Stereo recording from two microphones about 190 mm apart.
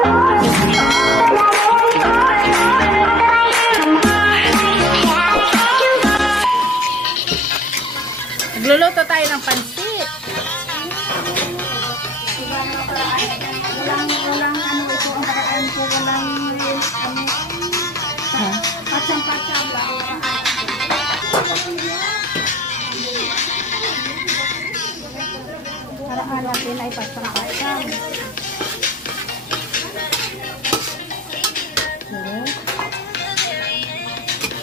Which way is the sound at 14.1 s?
25° left (ahead or behind).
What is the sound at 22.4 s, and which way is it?
Music, 40° left (ahead or behind).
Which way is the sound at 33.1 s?
60° left (ahead or behind).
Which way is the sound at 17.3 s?
15° left (ahead or behind).